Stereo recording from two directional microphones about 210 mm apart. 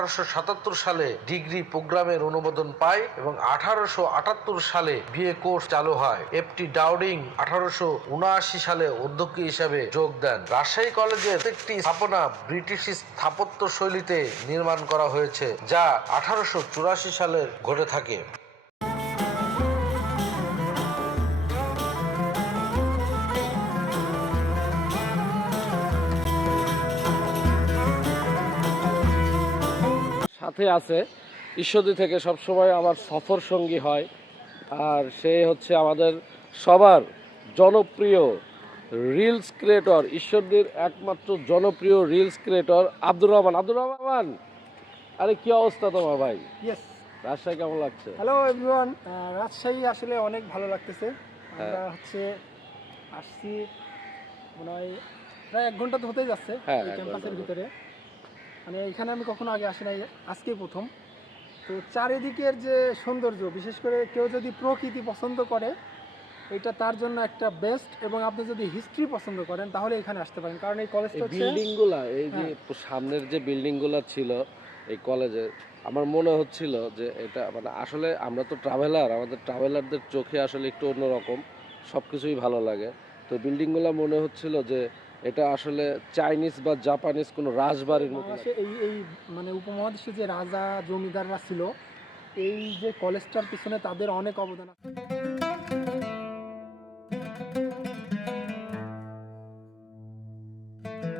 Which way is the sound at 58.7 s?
15° left (ahead or behind).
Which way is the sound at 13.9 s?
5° left (ahead or behind).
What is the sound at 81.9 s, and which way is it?
Speech, centre (ahead or behind).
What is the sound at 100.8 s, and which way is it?
Music, centre (ahead or behind).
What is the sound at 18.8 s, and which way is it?
Music, centre (ahead or behind).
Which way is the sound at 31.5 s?
Centre (ahead or behind).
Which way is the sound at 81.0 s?
5° right (ahead or behind).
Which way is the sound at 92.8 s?
20° left (ahead or behind).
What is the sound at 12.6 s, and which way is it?
A man's voice, 45° right (ahead or behind).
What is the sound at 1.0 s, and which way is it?
A man's voice, 50° right (ahead or behind).